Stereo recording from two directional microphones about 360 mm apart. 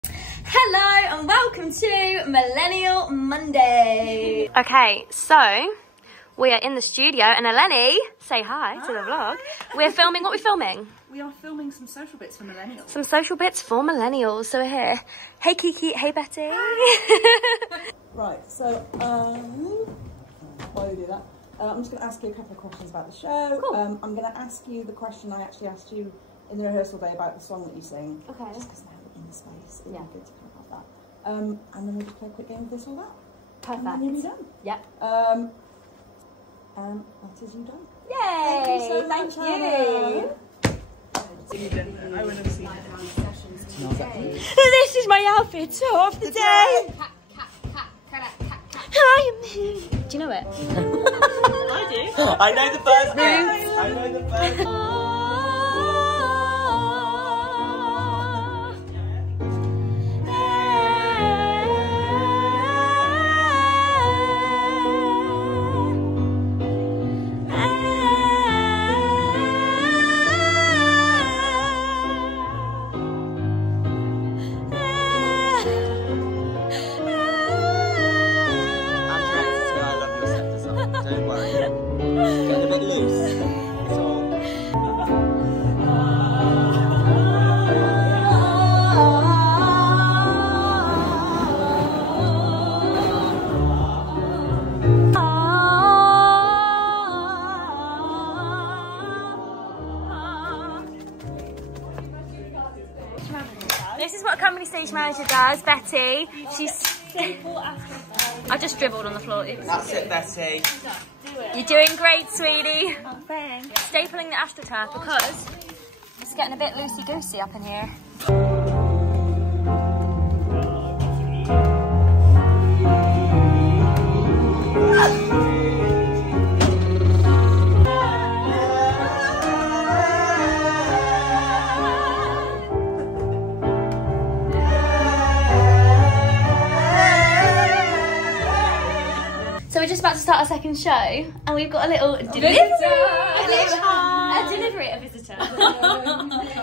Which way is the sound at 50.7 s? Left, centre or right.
Centre.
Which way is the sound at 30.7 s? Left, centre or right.
Centre.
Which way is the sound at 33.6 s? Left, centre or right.
Centre.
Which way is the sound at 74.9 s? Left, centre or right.
Centre.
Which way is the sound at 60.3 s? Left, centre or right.
Centre.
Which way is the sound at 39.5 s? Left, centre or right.
Centre.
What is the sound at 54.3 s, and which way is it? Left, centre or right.
Music, centre.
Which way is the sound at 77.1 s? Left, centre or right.
Centre.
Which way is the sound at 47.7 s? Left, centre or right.
Centre.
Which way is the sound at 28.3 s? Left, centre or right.
Centre.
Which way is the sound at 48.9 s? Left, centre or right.
Centre.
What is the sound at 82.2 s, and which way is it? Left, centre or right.
Music, centre.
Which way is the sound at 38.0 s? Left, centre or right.
Centre.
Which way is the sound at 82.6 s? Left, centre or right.
Centre.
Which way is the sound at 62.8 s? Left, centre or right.
Centre.